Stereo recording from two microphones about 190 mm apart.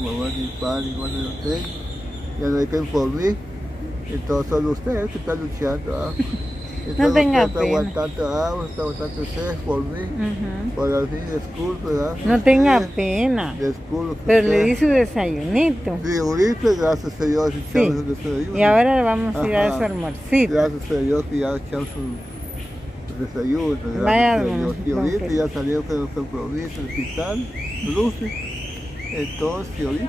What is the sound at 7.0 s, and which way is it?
Speech, centre (ahead or behind).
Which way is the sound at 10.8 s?
15° right (ahead or behind).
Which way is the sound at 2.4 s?
20° right (ahead or behind).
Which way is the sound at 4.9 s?
15° right (ahead or behind).